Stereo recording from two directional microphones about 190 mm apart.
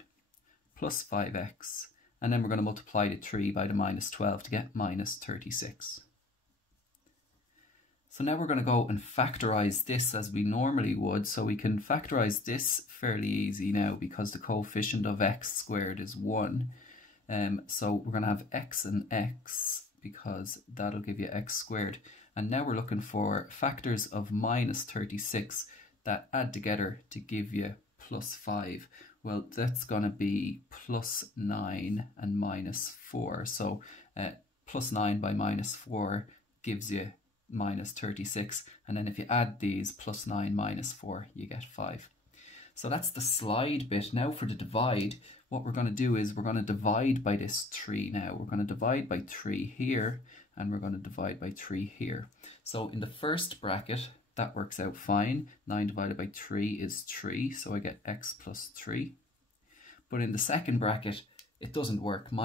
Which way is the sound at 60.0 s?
45° left (ahead or behind).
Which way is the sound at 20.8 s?
40° left (ahead or behind).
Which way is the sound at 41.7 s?
40° left (ahead or behind).